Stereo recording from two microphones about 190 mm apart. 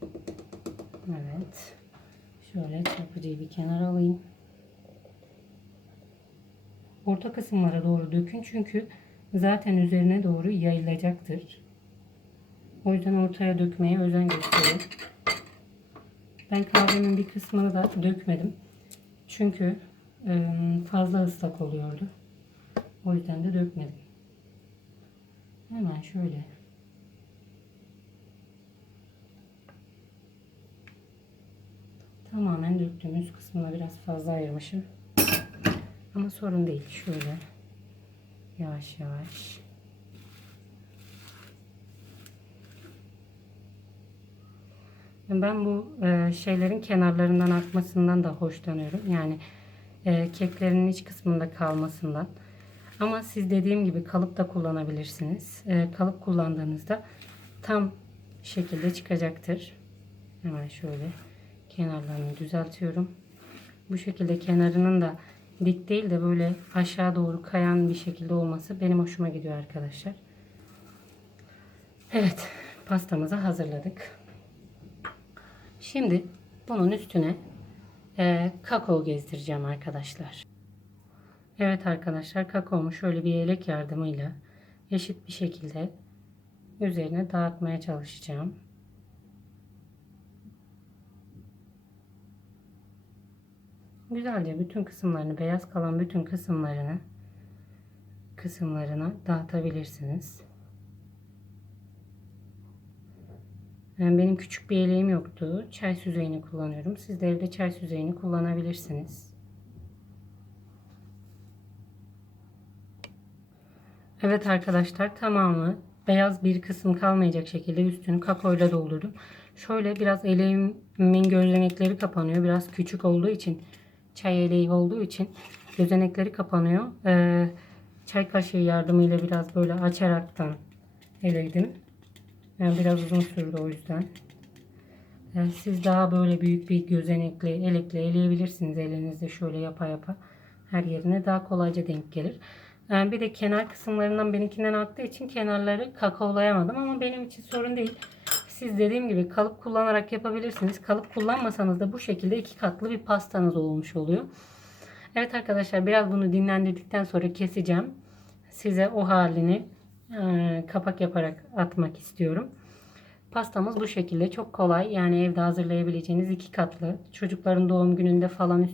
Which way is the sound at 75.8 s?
Centre (ahead or behind).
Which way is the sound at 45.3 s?
10° right (ahead or behind).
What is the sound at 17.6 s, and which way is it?
A woman's voice, 30° left (ahead or behind).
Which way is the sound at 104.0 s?
Centre (ahead or behind).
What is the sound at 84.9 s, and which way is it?
A woman's voice, centre (ahead or behind).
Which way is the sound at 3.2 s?
30° left (ahead or behind).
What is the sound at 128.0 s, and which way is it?
Speech, 15° left (ahead or behind).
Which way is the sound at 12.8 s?
40° left (ahead or behind).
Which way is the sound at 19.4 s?
30° left (ahead or behind).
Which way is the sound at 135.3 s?
Centre (ahead or behind).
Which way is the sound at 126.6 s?
5° right (ahead or behind).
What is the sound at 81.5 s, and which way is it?
Speech, centre (ahead or behind).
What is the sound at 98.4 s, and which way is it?
A woman's voice, centre (ahead or behind).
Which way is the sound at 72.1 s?
5° right (ahead or behind).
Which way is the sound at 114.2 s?
Centre (ahead or behind).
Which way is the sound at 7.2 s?
40° left (ahead or behind).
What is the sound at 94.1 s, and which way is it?
A woman's voice, 5° right (ahead or behind).